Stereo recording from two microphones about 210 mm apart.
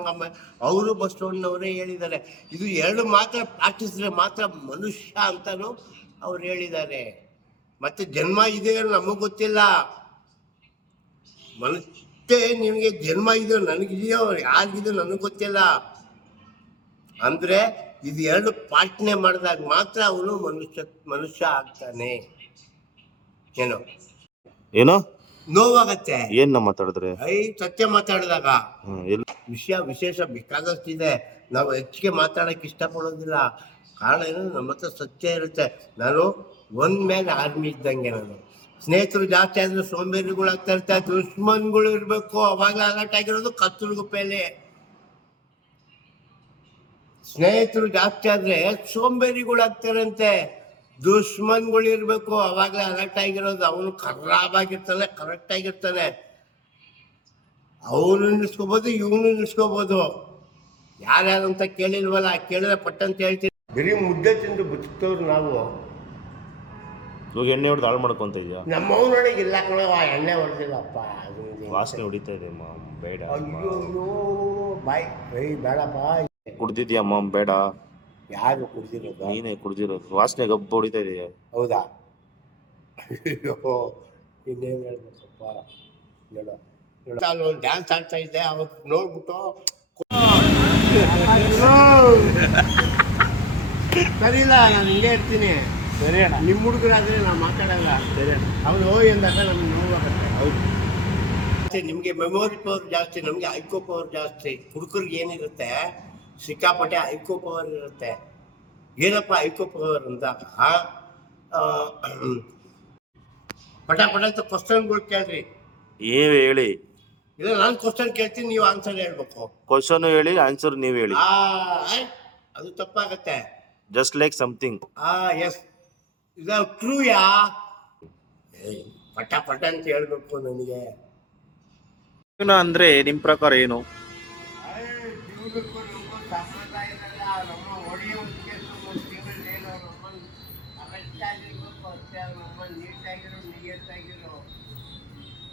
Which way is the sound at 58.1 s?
20° left (ahead or behind).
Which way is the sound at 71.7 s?
30° left (ahead or behind).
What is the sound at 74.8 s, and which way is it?
Speech, 15° left (ahead or behind).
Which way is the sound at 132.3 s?
10° left (ahead or behind).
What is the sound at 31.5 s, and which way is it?
A man's voice, 25° left (ahead or behind).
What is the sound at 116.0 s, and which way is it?
A man's voice, 10° left (ahead or behind).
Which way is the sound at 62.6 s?
25° left (ahead or behind).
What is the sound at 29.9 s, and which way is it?
A man's voice, 10° left (ahead or behind).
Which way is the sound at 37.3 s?
5° left (ahead or behind).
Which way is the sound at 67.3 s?
25° left (ahead or behind).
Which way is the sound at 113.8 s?
35° left (ahead or behind).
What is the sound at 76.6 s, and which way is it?
A man's voice, 20° left (ahead or behind).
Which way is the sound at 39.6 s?
20° left (ahead or behind).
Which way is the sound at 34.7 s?
Centre (ahead or behind).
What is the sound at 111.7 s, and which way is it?
Speech, 5° left (ahead or behind).